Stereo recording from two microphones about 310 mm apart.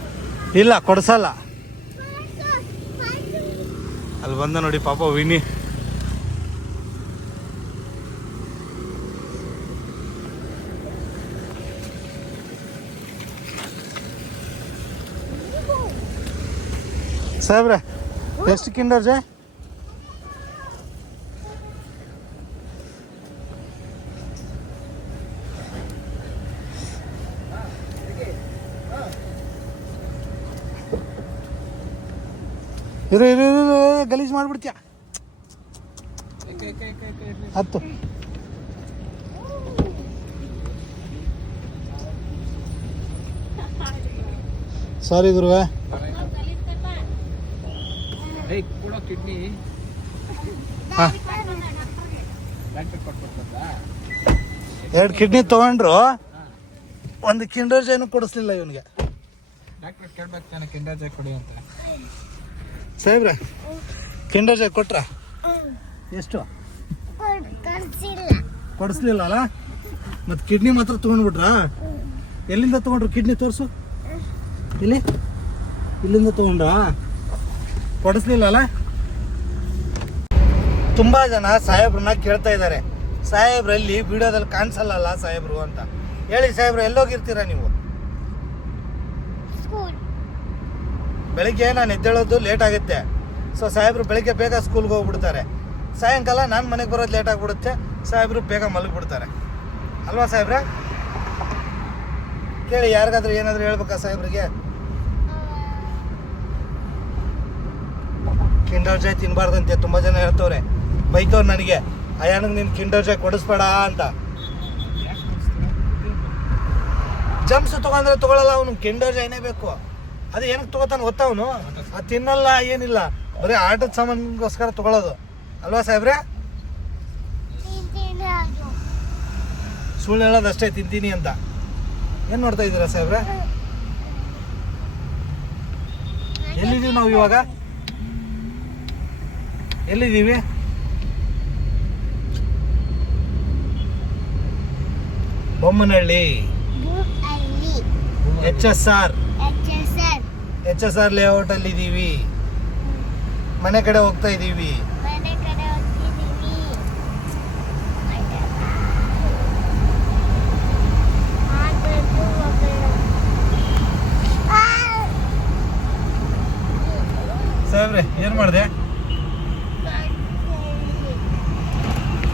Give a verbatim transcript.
ಇಲ್ಲ ಕೊಡ್ಸಲ್ಲ. ಅಲ್ಲಿ ಬಂದ ನೋಡಿ ಪಾಪ ವಿನಿ. ಸಾಹೇಬ್ರೆ ಎಷ್ಟು ಕಿಂಡರ್ ಜಾಯ್? ಇರು ಇರು ಗಲೀಜ್ ಮಾಡ್ಬಿಡ್ತೀಯ. ಹತ್ತು ಸಾರಿ ಗುರುವೆ. ಎರಡು ಕಿಡ್ನಿ ತಗೊಂಡ್ರು, ಒಂದು ಕಿಂಡರ್ ಜಾಯ್ನು ಕೊಡಿಸ್ಲಿಲ್ಲ ಇವನಿಗೆ. ಕಿಂಡರ್ ಜಾಯ್ ಕೊಡಿ ಅಂತ ಸಾಹೇಬ್ರೆ. ಕಿಂಡರ್ ಜಾಯ್ ಕೊಟ್ರ ಎಷ್ಟು? ಕೊಡಿಸ್ಲಿಲ್ಲ ಅಲ್ಲ. ಮತ್ತೆ ಕಿಡ್ನಿ ಮಾತ್ರ ತಗೊಂಡ್ಬಿಟ್ರಾ? ಎಲ್ಲಿಂದ ತಗೊಂಡ್ರು ಕಿಡ್ನಿ? ತೋರಿಸು ಇಲ್ಲಿ. ಇಲ್ಲಿಂದ ತಗೊಂಡ್ರಾ? ಕೊಡಿಸ್ಲಿಲ್ಲ ಅಲ್ಲ. ತುಂಬಾ ಜನ ಸಾಹೇಬ್ರನ್ನ ಕೇಳ್ತಾ ಇದ್ದಾರೆ, ಸಾಹೇಬ್ರಲ್ಲಿ ವಿಡಿಯೋದಲ್ಲಿ ಕಾಣಿಸಲ್ಲ ಸಾಹೇಬ್ರು ಅಂತ ಹೇಳಿ. ಸಾಹೇಬ್ರು ಎಲ್ಲೋಗಿರ್ತೀರಾ ನೀವು? ಬೆಳಿಗ್ಗೆ ನಾನು ಎದ್ದೇಳೋದು ಲೇಟ್ ಆಗುತ್ತೆ. ಸೊ ಸಾಹೇಬ್ರು ಬೆಳಿಗ್ಗೆ ಬೇಗ ಸ್ಕೂಲ್ಗೆ ಹೋಗ್ಬಿಡ್ತಾರೆ. ಸಾಯಂಕಾಲ ನಾನು ಮನೆಗೆ ಬರೋದು ಲೇಟ್ ಆಗಿಬಿಡುತ್ತೆ. ಸಾಹೇಬ್ರು ಬೇಗ ಮಲಗಿಬಿಡ್ತಾರೆ ಅಲ್ವಾ ಸಾಹೇಬ್ರೆ? ಕೇಳಿ, ಯಾರಿಗಾದ್ರೂ ಏನಾದರೂ ಹೇಳ್ಬೇಕಾ ಸಾಹೇಬ್ರಿಗೆ? ಕಿಂಡರ್ ಜಾಯ್ ತಿನ್ಬಾರ್ದಂತೆ ತುಂಬ ಜನ ಹೇಳ್ತವ್ರೆ, ಬೈತವ್ರು ನನಗೆ. ಅಯ್ಯನಿಗೆ ನೀನು ಕಿಂಡರ್ ಜಾಯ್ ಕೊಡಿಸ್ಬೇಡ ಅಂತ. ಜಂಪ್ಸ್ ತಗೊಂಡ್ರೆ ತಗೊಳ್ಳಲ್ಲ ಅವನು, ಕಿಂಡರ್ ಜಾಯ್ನೇ ಬೇಕು. ಅದು ಏನಕ್ಕೆ ತಗೋತಾನೆ ಗೊತ್ತಾ ಅವನು? ಅದು ತಿನ್ನಲ್ಲ, ಏನಿಲ್ಲ, ಬರೀ ಆಟದ ಸಾಮಾನಿಗೋಸ್ಕರ ತಗೊಳ್ಳೋದು ಅಲ್ವಾ ಸಾಹೇಬ್ರೆ? ಸುಳ್ಳು ಹೇಳೋದು ಅಷ್ಟೇ, ತಿಂತೀನಿ ಅಂತ. ಏನು ನೋಡ್ತಾ ಇದ್ದೀರಾ ಸಾಹೇಬ್ರೆ? ಎಲ್ಲಿದ್ದೀವಿ ನಾವು ಇವಾಗ? ಎಲ್ಲಿದ್ದೀವಿ? Bommanahalli, H S R H S R layout ಅಲ್ಲಿ ಇದ್ದೀವಿ. ಮನೆ ಕಡೆ ಹೋಗ್ತಾ ಇದ್ದೀವಿ. ಸಾಹೇಬ್ರೆ ಏನ್ ಮಾಡಿದೆ?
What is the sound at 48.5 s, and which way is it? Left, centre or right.
Speech, right.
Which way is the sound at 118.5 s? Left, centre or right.
Centre.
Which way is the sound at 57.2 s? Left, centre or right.
Centre.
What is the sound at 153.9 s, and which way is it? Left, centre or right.
Speech, centre.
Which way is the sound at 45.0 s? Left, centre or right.
Centre.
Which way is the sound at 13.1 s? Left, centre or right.
Left.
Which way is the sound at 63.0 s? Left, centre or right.
Left.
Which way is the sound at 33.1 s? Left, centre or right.
Centre.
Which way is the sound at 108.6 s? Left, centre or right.
Centre.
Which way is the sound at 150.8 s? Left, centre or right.
Centre.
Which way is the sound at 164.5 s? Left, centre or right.
Centre.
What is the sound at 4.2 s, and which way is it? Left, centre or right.
Speech, centre.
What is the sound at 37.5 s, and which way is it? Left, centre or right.
Speech, centre.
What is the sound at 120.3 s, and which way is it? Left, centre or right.
A man's voice, centre.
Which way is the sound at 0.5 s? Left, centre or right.
Centre.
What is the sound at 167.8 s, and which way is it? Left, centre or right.
Vehicle, centre.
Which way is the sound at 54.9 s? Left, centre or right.
Centre.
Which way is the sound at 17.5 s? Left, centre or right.
Centre.